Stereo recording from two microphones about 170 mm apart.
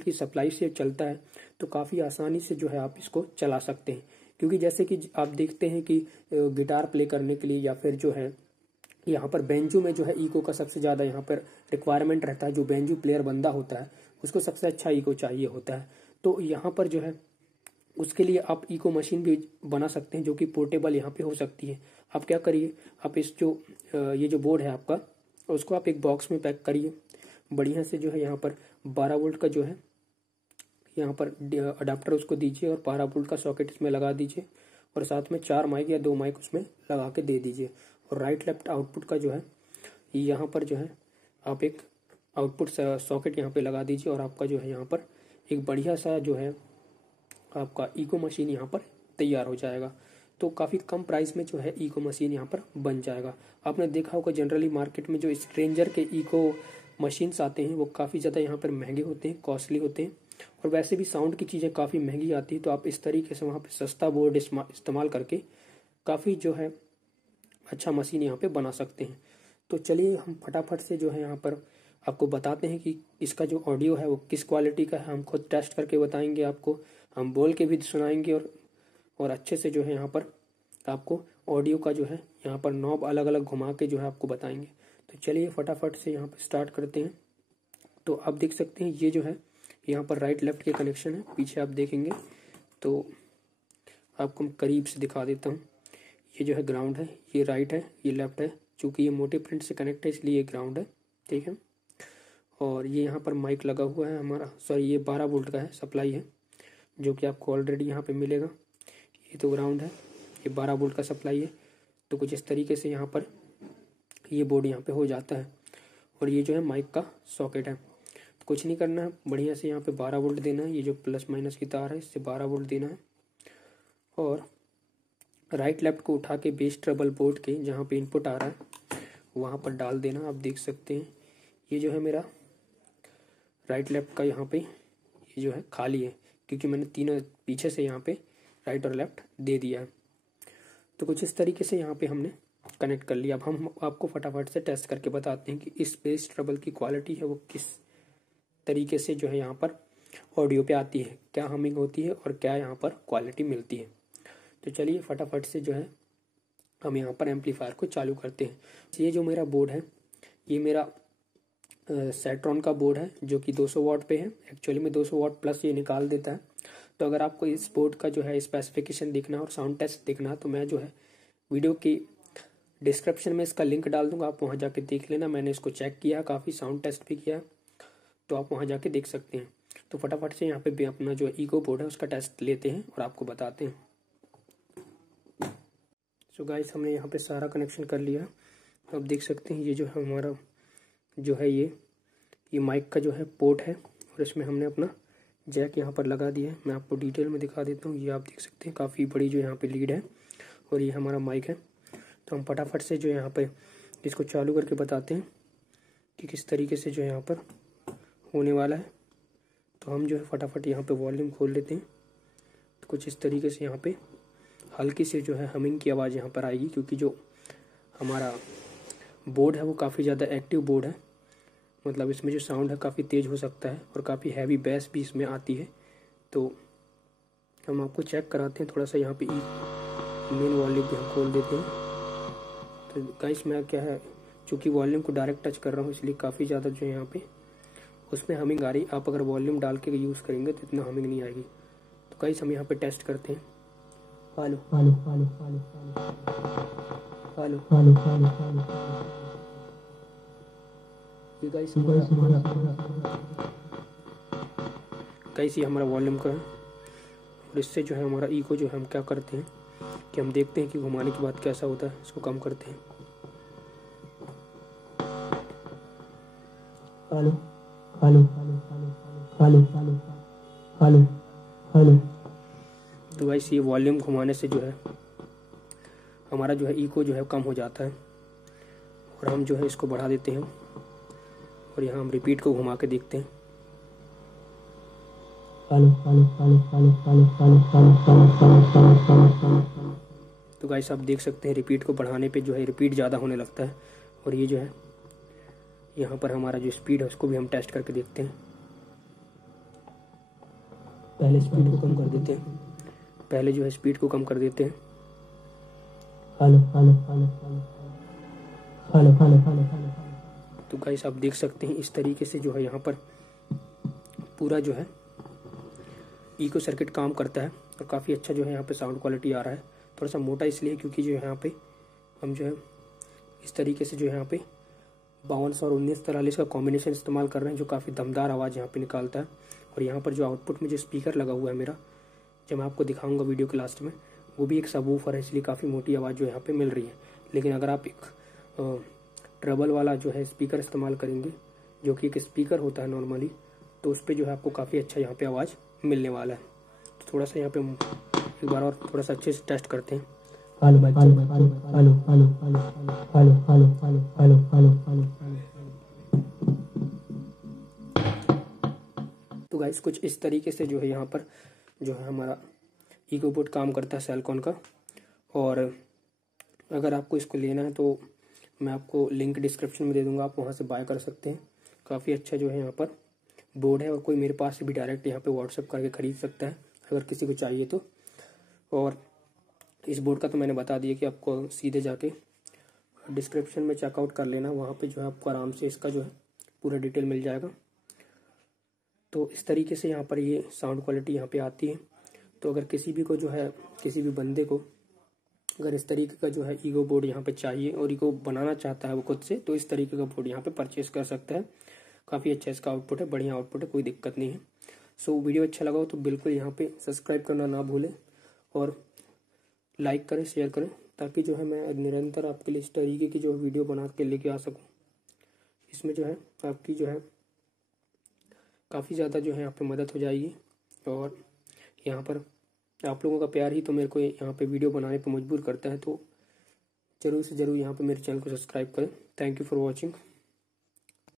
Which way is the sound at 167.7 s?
5° left (ahead or behind).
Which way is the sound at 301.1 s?
30° left (ahead or behind).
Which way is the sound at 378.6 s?
5° right (ahead or behind).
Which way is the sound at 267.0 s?
25° left (ahead or behind).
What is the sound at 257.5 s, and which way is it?
Speech, centre (ahead or behind).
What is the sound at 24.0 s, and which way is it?
Speech, 10° right (ahead or behind).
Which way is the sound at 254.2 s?
30° left (ahead or behind).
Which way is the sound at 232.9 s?
Centre (ahead or behind).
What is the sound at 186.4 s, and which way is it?
Speech, 10° right (ahead or behind).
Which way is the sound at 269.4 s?
25° left (ahead or behind).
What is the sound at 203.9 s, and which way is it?
Speech, 15° right (ahead or behind).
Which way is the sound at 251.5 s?
25° left (ahead or behind).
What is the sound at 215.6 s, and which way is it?
Speech, 5° left (ahead or behind).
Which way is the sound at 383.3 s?
Centre (ahead or behind).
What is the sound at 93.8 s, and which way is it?
Speech, centre (ahead or behind).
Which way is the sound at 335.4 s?
10° left (ahead or behind).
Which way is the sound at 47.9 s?
10° right (ahead or behind).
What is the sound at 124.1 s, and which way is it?
Speech, centre (ahead or behind).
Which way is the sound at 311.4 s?
10° left (ahead or behind).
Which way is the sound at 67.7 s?
Centre (ahead or behind).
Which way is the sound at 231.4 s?
35° left (ahead or behind).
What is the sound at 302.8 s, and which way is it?
Speech, 10° left (ahead or behind).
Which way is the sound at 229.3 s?
35° left (ahead or behind).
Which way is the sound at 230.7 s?
30° left (ahead or behind).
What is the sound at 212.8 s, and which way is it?
Speech, centre (ahead or behind).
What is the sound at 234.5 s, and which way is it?
Speech, centre (ahead or behind).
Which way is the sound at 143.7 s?
5° right (ahead or behind).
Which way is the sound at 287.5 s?
35° left (ahead or behind).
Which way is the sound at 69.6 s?
15° right (ahead or behind).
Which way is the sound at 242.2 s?
Centre (ahead or behind).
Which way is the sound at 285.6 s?
35° left (ahead or behind).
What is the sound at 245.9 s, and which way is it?
Speech, 30° left (ahead or behind).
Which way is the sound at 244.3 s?
30° left (ahead or behind).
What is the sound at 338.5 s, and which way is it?
Hum, 10° left (ahead or behind).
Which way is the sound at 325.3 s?
25° right (ahead or behind).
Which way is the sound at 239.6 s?
10° left (ahead or behind).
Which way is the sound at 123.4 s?
Centre (ahead or behind).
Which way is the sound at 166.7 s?
Centre (ahead or behind).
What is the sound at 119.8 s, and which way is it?
Speech, centre (ahead or behind).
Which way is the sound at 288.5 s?
30° left (ahead or behind).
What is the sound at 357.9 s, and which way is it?
Music, 30° left (ahead or behind).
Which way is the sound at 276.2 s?
5° left (ahead or behind).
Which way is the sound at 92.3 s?
Centre (ahead or behind).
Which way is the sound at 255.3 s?
Centre (ahead or behind).